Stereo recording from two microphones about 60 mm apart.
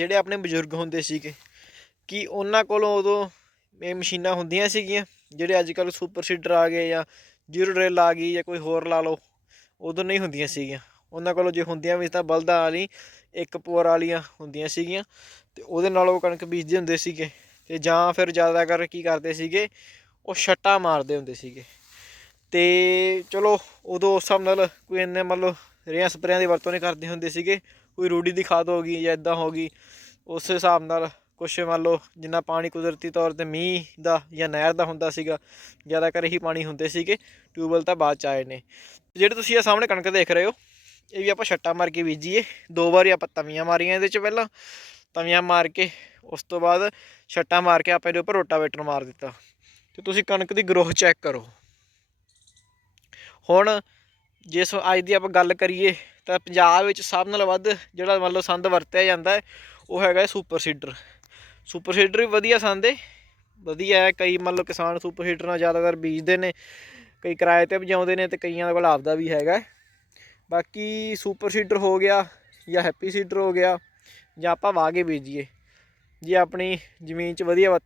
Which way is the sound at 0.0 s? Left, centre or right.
Right.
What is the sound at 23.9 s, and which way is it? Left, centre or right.
Speech, right.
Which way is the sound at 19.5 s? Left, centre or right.
Right.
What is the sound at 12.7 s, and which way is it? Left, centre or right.
Speech, right.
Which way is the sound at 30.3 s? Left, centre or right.
Right.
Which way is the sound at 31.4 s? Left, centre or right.
Right.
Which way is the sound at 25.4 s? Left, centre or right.
Right.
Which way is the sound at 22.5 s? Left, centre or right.
Right.